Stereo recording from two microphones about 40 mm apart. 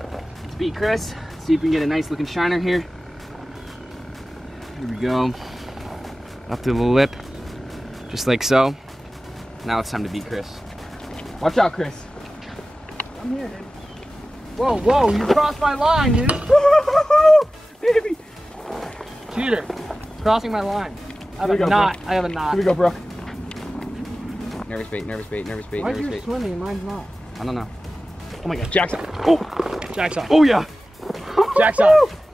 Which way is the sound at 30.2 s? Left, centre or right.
Centre.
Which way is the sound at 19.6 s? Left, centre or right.
Centre.